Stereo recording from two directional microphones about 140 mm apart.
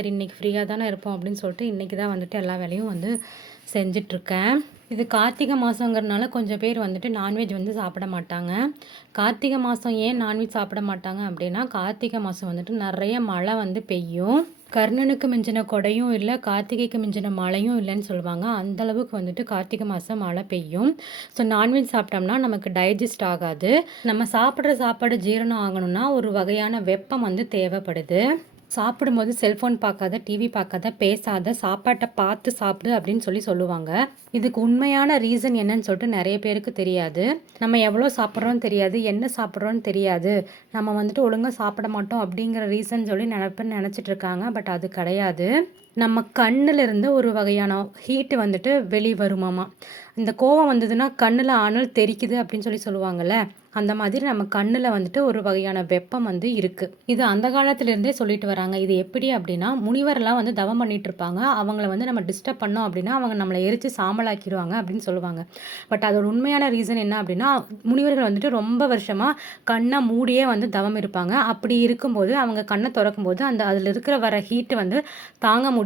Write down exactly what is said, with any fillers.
இன்றைக்கி ஃப்ரீயாக தானே இருப்போம் அப்படின்னு சொல்லிட்டு இன்றைக்கி தான் வந்துட்டு எல்லா வேலையும் வந்து செஞ்சிட்ருக்கேன். இது கார்த்திகை மாதங்கிறதுனால கொஞ்சம் பேர் வந்துட்டு நான்வெஜ் வந்து சாப்பிட மாட்டாங்க. கார்த்திகை மாதம் ஏன் நான்வெஜ் சாப்பிட மாட்டாங்க அப்படின்னா, கார்த்திகை மாதம் வந்துட்டு நிறைய மழை வந்து பெய்யும். கர்ணனுக்கு மிஞ்சின கொடையும் இல்லை, கார்த்திகைக்கு மிஞ்சின மழையும் இல்லைன்னு சொல்லுவாங்க. அந்தளவுக்கு வந்துட்டு கார்த்திகை மாதம் மழை பெய்யும். ஸோ நான்வெஜ் சாப்பிட்டோம்னா நமக்கு டைஜஸ்ட் ஆகாது. நம்ம சாப்பிட்ற சாப்பாடு ஜீரணம் ஆகணும்னா ஒரு வகையான வெப்பம் வந்து தேவைப்படுது. சாப்பிடும்போது செல்ஃபோன் பார்க்காத, டிவி பார்க்காத, பேசாத, சாப்பாட்டை பார்த்து சாப்பிடு அப்படின்னு சொல்லி சொல்லுவாங்க. இதுக்கு உண்மையான ரீசன் என்னன்னு சொல்லிட்டு நிறைய பேருக்கு தெரியாது. நம்ம எவ்வளோ சாப்பிட்றோன்னு தெரியாது, என்ன சாப்பிட்றோன்னு தெரியாது, நம்ம வந்துட்டு ஒழுங்காக சாப்பிட மாட்டோம் அப்படிங்கிற ரீசன் சொல்லி நினைப்பேன்னு நினச்சிட்டு இருக்காங்க. பட் அது கிடையாது. நம்ம கண்ணிலிருந்து ஒரு வகையான ஹீட்டு வந்துட்டு வெளி வருமாமா. இந்த கோவம் வந்ததுன்னா கண்ணில் அனல் தெரிக்குது அப்படின்னு சொல்லி சொல்லுவாங்கள்ல, அந்த மாதிரி நம்ம கண்ணில் வந்துட்டு ஒரு வகையான வெப்பம் வந்து இருக்குது. இது அந்த காலத்துலேருந்தே சொல்லிட்டு வராங்க. இது எப்படி அப்படின்னா, முனிவரெல்லாம் வந்து தவம் பண்ணிட்டு இருப்பாங்க. அவங்கள வந்து நம்ம டிஸ்டர்ப் பண்ணோம் அப்படின்னா அவங்க நம்மளை எரித்து சாம்பலாக்கிடுவாங்க அப்படின்னு சொல்லுவாங்க. பட் அதோட உண்மையான ரீசன் என்ன அப்படின்னா, முனிவர்கள் வந்துட்டு ரொம்ப வருஷமாக கண்ணை மூடியே வந்து தவம் இருப்பாங்க. அப்படி இருக்கும்போது அவங்க கண்ணை திறக்கும் போது அந்த அதில் இருக்கிற வர ஹீட்டு வந்து தாங்க முடியும்.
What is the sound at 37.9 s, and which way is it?
A woman's voice, 30° right (ahead or behind).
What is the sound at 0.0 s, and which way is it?
A woman's voice, 40° right (ahead or behind).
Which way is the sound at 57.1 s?
30° right (ahead or behind).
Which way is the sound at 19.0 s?
35° right (ahead or behind).